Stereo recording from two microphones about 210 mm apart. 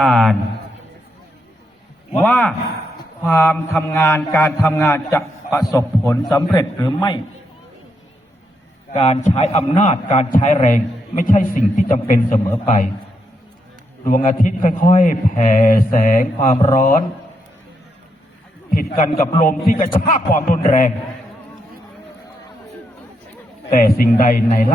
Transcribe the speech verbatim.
อ่านว่าความทำงานการทำงานจะประสบผลสำเร็จหรือไม่การใช้อำนาจการใช้แรงไม่ใช่สิ่งที่จำเป็นเสมอไปดวงอาทิตย์ค่อยๆแผ่แสงความร้อนผิดกันกับลมที่กระชากความรุนแรงแต่สิ่งใดใน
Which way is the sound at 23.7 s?
40° left (ahead or behind).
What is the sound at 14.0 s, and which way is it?
A man's voice, 35° left (ahead or behind).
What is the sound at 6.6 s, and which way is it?
A man's voice, 15° left (ahead or behind).